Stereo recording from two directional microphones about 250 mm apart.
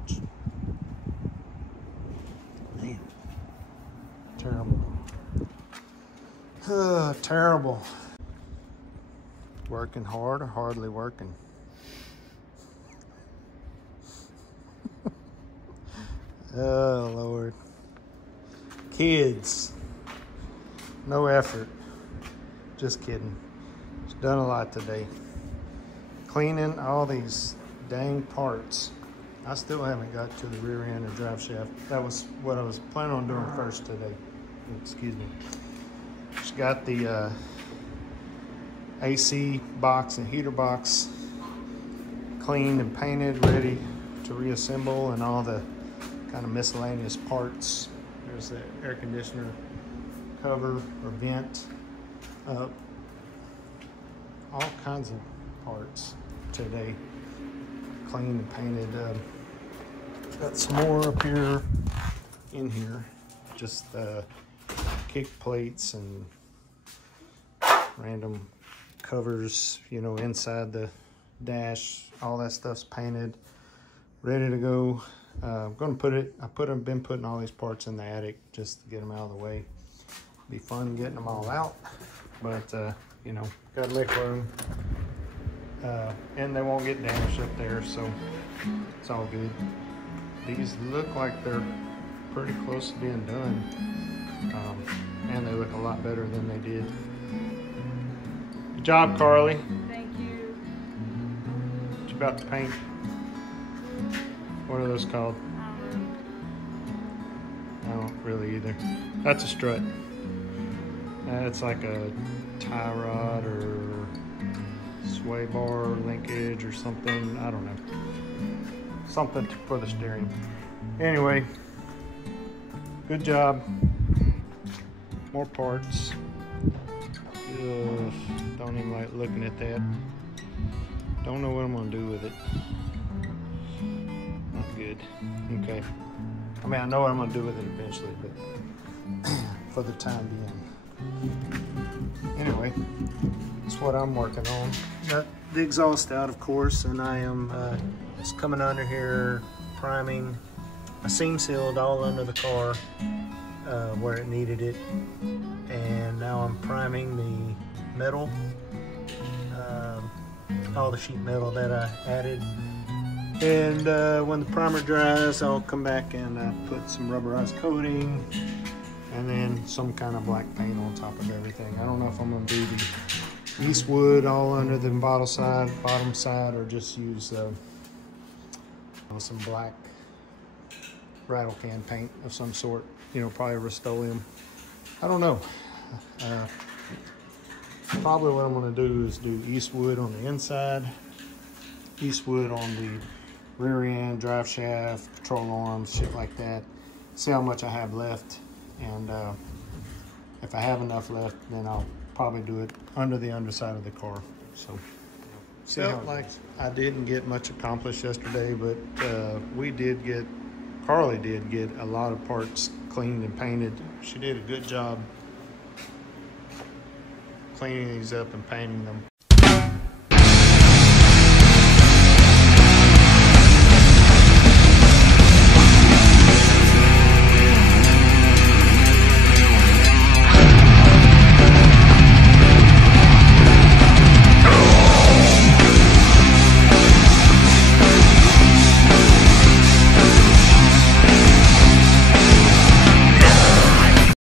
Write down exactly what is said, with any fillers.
Man, terrible. Uh, terrible. Working hard or hardly working? Oh, Lord. Kids. No effort. Just kidding. It's done a lot today. Cleaning all these dang parts. I still haven't got to the rear end or drive shaft. That was what I was planning on doing first today. Excuse me. Just got the uh, A C box and heater box cleaned and painted, ready to reassemble, and all the kind of miscellaneous parts. There's the air conditioner cover or vent up. All kinds of parts today. Cleaned and painted. Uh, got some more up here in here. Just uh, kick plates and random covers, you know, inside the dash. All that stuff's painted, ready to go. Uh, I'm gonna put it, I put them, been putting all these parts in the attic just to get them out of the way. Be fun getting them all out, but uh, you know, got to make room. Uh, and they won't get damaged up there, so it's all good. These look like they're pretty close to being done, um, and they look a lot better than they did. Good job, Carly. Thank you. What you about to paint? What are those called? I don't really either. That's a strut. That's like a tie rod or sway bar linkage or something. I don't know. Something for the steering. Anyway, good job. More parts. Ugh, don't even like looking at that. Don't know what I'm gonna do with it. Not good. Okay. I mean, I know what I'm gonna do with it eventually, but for the time being. Anyway, that's what I'm working on. Got the exhaust out, of course, and I am uh, just coming under here, priming. I seam sealed all under the car uh, where it needed it, and now I'm priming the metal, um, all the sheet metal that I added. And uh, when the primer dries, I'll come back and uh, put some rubberized coating and then some kind of black paint on top of everything. I don't know if I'm gonna do the Eastwood all under the bottom side, bottom side, or just use uh, you know, some black rattle can paint of some sort. You know, probably Rust-Oleum. I don't know. Uh, probably what I'm gonna do is do Eastwood on the inside, Eastwood on the rear end, drive shaft, control arms, shit like that. See how much I have left, and uh, if I have enough left, then I'll probably do it under the underside of the car. So, felt like I didn't get much accomplished yesterday, but uh, we did get, Carly did get a lot of parts cleaned and painted. She did a good job cleaning these up and painting them.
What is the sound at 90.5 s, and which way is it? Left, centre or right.
Speech, centre.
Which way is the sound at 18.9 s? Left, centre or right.
Centre.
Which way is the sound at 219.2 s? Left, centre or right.
Centre.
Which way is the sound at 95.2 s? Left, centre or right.
Centre.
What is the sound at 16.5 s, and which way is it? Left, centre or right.
Speech, centre.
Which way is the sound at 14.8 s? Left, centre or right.
Centre.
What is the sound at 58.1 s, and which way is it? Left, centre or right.
Speech, centre.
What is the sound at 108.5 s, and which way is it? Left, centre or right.
Speech, centre.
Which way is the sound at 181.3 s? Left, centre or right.
Centre.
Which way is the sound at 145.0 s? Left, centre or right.
Centre.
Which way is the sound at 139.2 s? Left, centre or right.
Centre.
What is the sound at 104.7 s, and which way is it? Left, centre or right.
Speech, centre.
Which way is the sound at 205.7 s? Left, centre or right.
Centre.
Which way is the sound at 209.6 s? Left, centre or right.
Centre.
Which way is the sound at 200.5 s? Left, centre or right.
Centre.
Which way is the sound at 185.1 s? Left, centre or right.
Centre.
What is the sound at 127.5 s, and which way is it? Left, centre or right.
Speech, centre.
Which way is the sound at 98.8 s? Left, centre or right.
Centre.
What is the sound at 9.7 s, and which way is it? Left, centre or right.
Speech, centre.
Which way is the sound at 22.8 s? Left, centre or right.
Centre.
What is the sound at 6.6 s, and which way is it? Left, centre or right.
Speech, centre.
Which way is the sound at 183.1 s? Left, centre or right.
Centre.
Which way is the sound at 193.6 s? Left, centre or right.
Centre.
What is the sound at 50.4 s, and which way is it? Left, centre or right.
Speech, centre.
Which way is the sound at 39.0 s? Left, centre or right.
Centre.